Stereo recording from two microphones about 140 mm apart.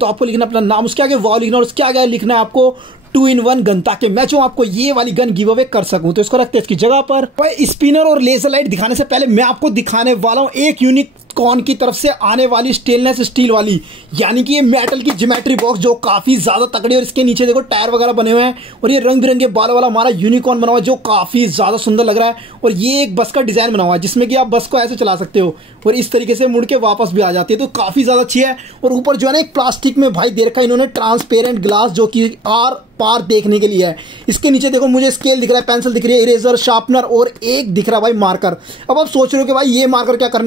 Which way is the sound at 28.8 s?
35° right (ahead or behind).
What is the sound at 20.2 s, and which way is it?
Speech, 35° right (ahead or behind).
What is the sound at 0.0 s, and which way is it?
Speech, 45° right (ahead or behind).